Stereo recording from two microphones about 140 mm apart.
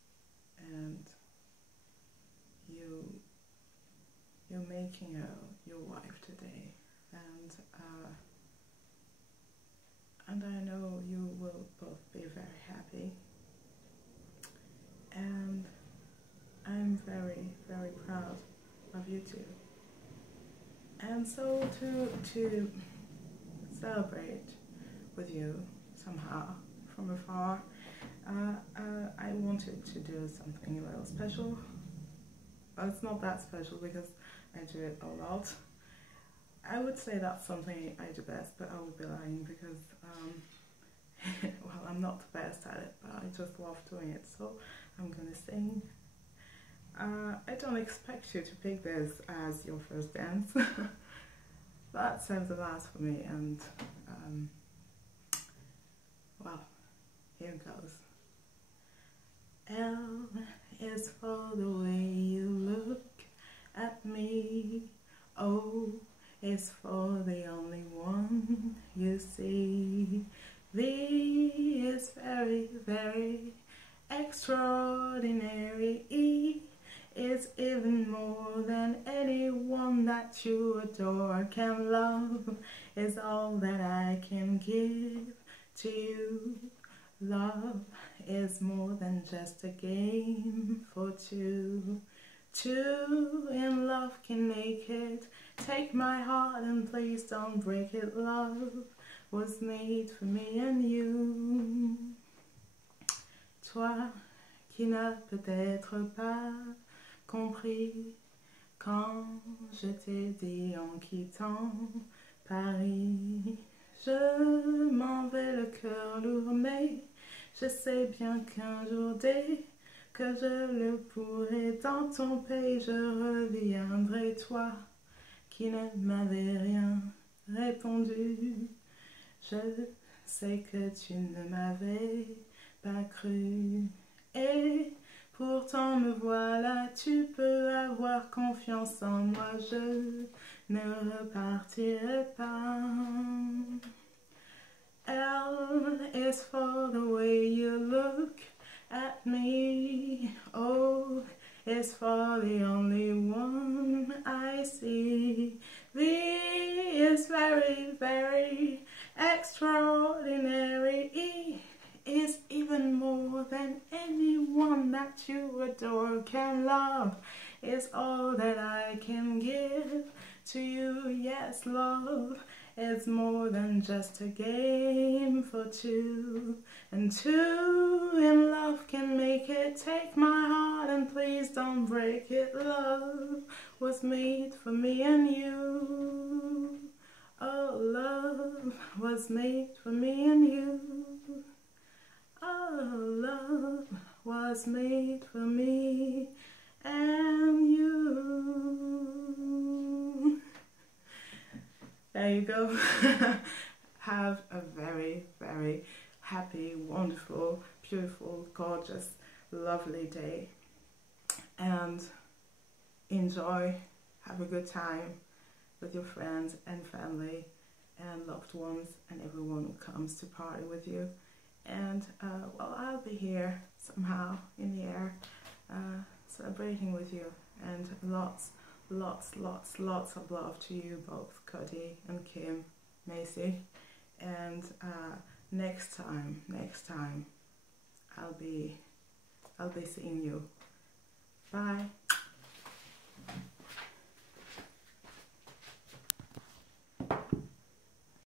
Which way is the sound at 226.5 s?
15° left (ahead or behind).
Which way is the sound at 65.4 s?
15° left (ahead or behind).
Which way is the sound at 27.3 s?
15° left (ahead or behind).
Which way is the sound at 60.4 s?
15° left (ahead or behind).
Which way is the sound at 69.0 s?
15° left (ahead or behind).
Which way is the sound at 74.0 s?
15° left (ahead or behind).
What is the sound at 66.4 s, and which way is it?
Speech, 15° left (ahead or behind).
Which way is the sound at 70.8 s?
15° left (ahead or behind).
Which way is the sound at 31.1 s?
15° left (ahead or behind).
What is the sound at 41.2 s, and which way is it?
Speech, 15° left (ahead or behind).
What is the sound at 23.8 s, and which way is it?
Speech, 15° left (ahead or behind).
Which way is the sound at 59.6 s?
15° left (ahead or behind).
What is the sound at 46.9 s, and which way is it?
Speech, 15° left (ahead or behind).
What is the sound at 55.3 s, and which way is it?
Finger snapping, 15° left (ahead or behind).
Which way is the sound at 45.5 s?
15° left (ahead or behind).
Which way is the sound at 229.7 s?
15° left (ahead or behind).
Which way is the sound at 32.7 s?
15° left (ahead or behind).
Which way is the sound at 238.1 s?
15° left (ahead or behind).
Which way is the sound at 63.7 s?
15° left (ahead or behind).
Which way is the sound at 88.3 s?
15° left (ahead or behind).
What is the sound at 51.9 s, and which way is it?
Speech, 15° left (ahead or behind).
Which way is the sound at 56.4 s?
10° left (ahead or behind).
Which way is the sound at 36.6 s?
15° left (ahead or behind).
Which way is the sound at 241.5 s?
15° left (ahead or behind).